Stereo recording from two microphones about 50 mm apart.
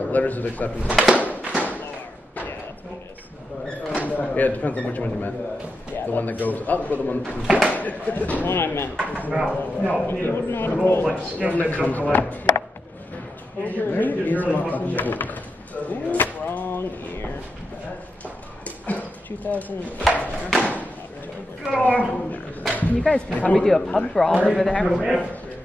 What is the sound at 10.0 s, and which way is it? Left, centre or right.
A man's voice, left.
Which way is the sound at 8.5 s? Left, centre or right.
Left.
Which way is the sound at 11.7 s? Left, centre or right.
Left.